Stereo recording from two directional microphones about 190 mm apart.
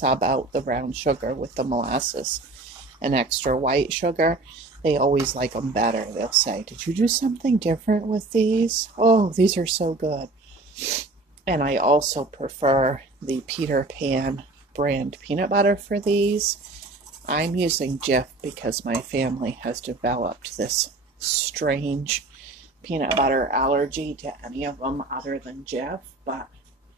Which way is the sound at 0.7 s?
45° right (ahead or behind).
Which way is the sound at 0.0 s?
40° right (ahead or behind).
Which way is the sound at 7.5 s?
30° right (ahead or behind).